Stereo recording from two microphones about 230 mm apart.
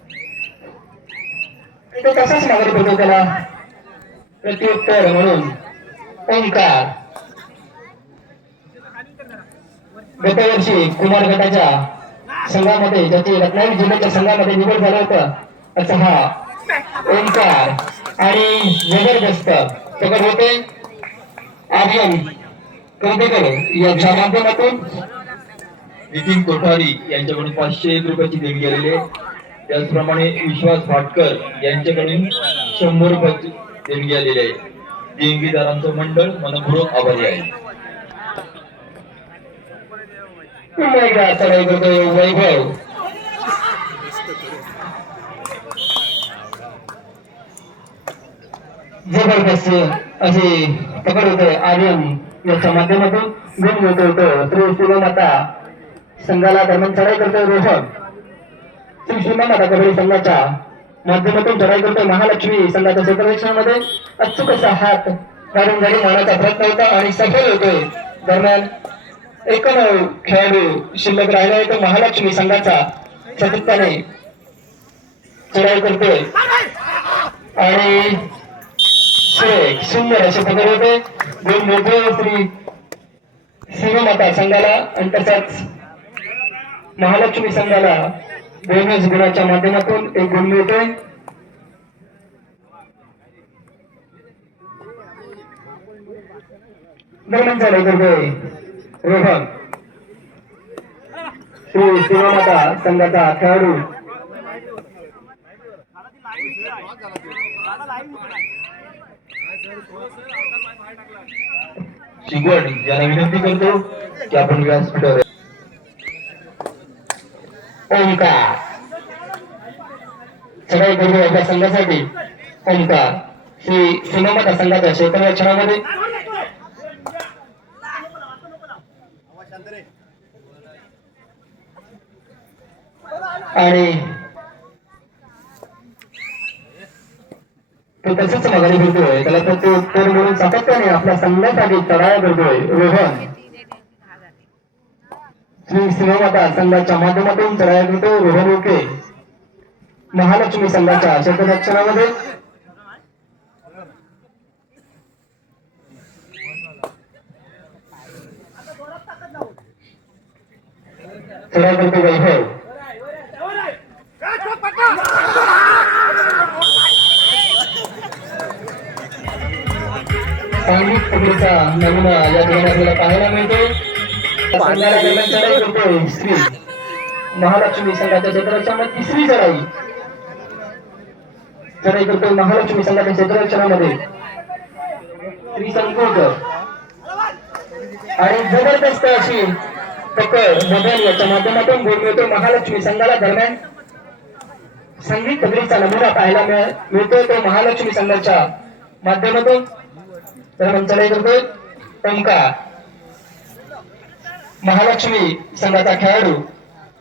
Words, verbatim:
तसाच नागरिक होतो त्याला प्रत्युत्तर म्हणून ओंकार. गतवर्षी कुमार गटाच्या संघामध्ये ज्याची रत्नागिरी जिल्ह्याच्या संघामध्ये निवड झालं होतं असा हा ओंकार आणि जबरदस्त पकड होते आर्यन कौंटेकर यांच्या माध्यमातून नितीन कोठारी यांच्याकडून पाचशे एक रुपयाची देणगी आलेली आहे. त्याचप्रमाणे विश्वास भाटकर यांच्याकडून शंभर रुपयाची देणगी आलेली आहे. देणगीदारांचं मंडळ मनपूर्वक आभारी आहे. वैभव जबरदस्त असे पकड होते आर्यन याच्या माध्यमातून गुण होत होतं. श्री शिवमाता संघाला दरम्यान चढाई करतोय रोहन. श्री शिवमाता कबड्डी संघाच्या माध्यमातून चढाई करतोय. महालक्ष्मी संघाच्या क्षेत्ररक्षणामध्ये अचूक असा हात काढून गाडी मारण्याचा प्रयत्न होता आणि सफल होतोय. दरम्यान एकमेव खेळाडू शिल्लक राहिला आहे तो महालक्ष्मी संघाचा सातत्याने चढाई करतोय आणि सुंदर असे पकड होते. दोन मोठे श्री शिवमाता संघाला आणि तसाच महालक्ष्मी संघाला बोनस गुणाच्या माध्यमातून एक गुण मिळतोय. दरम्यान चढाई करतोय रोहन. श्री शिवमाता संघाचा खेळाडू शिगवण यांना विनंती करतो की आपण व्यासपीठावर ओंकार चढाई करू आपल्या संघासाठी. ओंकार श्री शिवमाता संघाच्या क्षेत्ररक्षणामध्ये आणि तो तसंच माघारी फिरतोय. त्याला प्रत्युत्तर म्हणून सातत्याने आपल्या संघासाठी चढाया करतोय रोहन. श्री शिवमाता संघाच्या माध्यमातून चढाया करतो रोहन ओके. महालक्ष्मी संघाच्या क्षेत्ररक्षणामध्ये चढाया करतो वैभव. सांघिक पकडीचा नमुना या ठिकाणी आपल्याला पाहायला मिळतो. चढाई करतोय श्री महालक्ष्मी संघाच्या क्षेत्ररक्षणामध्ये तिसरी चढाई चढाई करतोय महालक्ष्मी संघाच्या क्षेत्ररक्षणामध्ये श्री संकोच आणि जबरदस्त अशी पकड बदल याच्या माध्यमातून गोल मिळतो महालक्ष्मी संघाला. दरम्यान संगीत पकडीचा नमुना पाहायला मिळतो तो महालक्ष्मी संघाच्या माध्यमातून. दरम्यान चढाई करतोय ओंकार महालक्ष्मी संघाचा खेळाडू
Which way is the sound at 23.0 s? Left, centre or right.
Left.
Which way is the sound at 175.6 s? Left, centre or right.
Left.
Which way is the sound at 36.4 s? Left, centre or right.
Left.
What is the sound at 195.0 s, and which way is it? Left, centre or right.
A woman's voice, left.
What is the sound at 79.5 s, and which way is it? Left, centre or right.
A man's voice, left.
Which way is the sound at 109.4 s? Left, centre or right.
Right.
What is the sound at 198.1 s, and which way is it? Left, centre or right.
A man's voice, left.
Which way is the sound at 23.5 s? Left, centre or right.
Left.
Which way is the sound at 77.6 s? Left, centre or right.
Left.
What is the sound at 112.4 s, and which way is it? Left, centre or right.
A man's voice, left.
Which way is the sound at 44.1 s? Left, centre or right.
Left.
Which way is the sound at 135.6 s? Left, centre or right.
Centre.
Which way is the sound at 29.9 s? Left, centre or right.
Left.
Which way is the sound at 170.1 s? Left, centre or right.
Left.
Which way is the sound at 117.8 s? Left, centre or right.
Left.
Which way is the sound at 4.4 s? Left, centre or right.
Left.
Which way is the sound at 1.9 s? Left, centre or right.
Left.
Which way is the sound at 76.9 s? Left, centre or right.
Left.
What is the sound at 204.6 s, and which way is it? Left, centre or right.
A man's voice, left.